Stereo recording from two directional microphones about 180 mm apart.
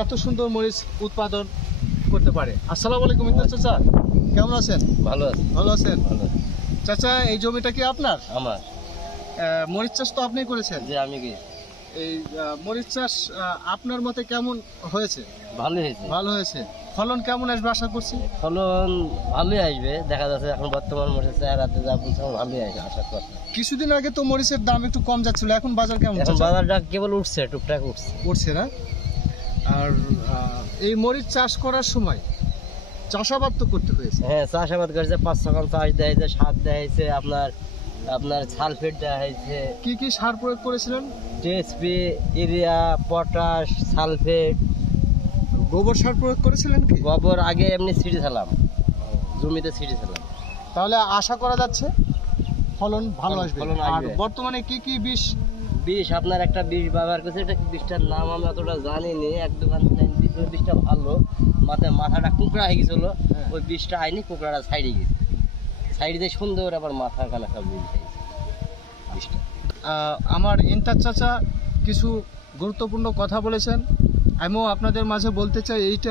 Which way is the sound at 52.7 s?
15° left (ahead or behind).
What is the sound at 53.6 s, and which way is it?
Speech, centre (ahead or behind).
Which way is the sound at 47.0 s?
5° left (ahead or behind).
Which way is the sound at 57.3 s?
10° right (ahead or behind).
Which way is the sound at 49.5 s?
5° left (ahead or behind).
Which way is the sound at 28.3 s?
50° left (ahead or behind).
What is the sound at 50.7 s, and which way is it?
A man's voice, 20° left (ahead or behind).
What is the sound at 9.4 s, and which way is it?
Speech, 10° left (ahead or behind).